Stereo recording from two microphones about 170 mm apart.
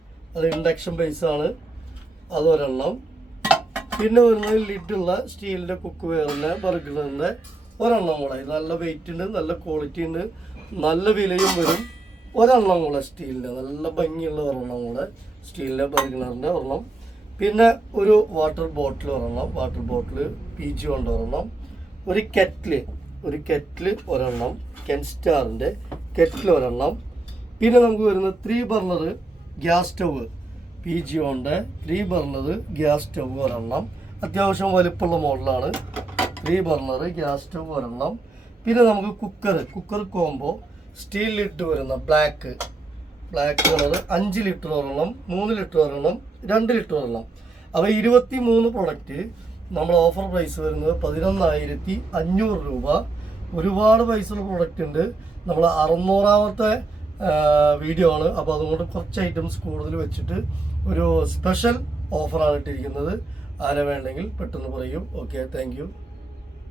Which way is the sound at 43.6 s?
15° right (ahead or behind).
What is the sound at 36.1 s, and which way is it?
Speech, 5° left (ahead or behind).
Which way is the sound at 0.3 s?
Centre (ahead or behind).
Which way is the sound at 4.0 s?
Centre (ahead or behind).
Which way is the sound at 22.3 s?
5° left (ahead or behind).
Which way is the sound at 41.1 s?
Centre (ahead or behind).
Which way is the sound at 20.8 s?
5° right (ahead or behind).